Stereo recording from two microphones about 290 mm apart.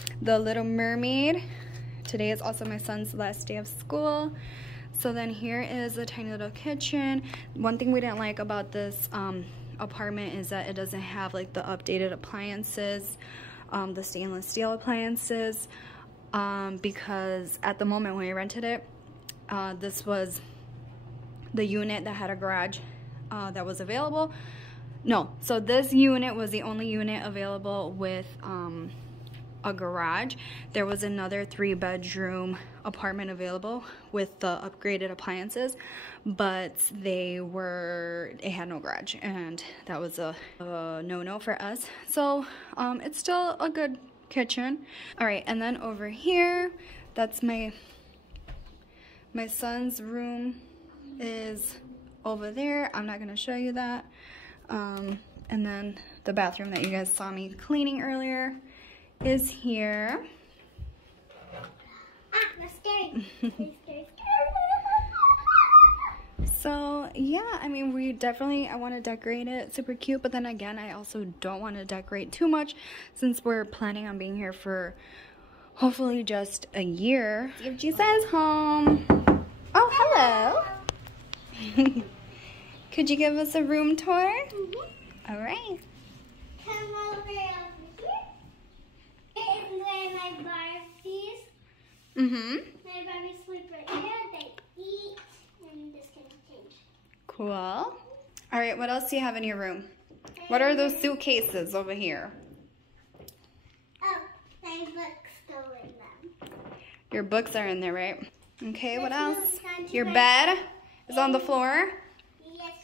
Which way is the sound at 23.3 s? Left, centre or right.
Centre.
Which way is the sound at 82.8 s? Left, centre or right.
Centre.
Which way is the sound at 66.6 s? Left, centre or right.
Centre.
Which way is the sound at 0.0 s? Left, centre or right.
Centre.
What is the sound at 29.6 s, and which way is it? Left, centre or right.
A woman's voice, centre.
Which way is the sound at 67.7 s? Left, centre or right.
Centre.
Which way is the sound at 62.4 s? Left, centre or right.
Left.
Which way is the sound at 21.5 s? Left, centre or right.
Centre.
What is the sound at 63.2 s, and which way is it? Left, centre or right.
Speech, centre.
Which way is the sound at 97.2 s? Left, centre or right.
Centre.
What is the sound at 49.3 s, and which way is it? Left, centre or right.
A woman's voice, centre.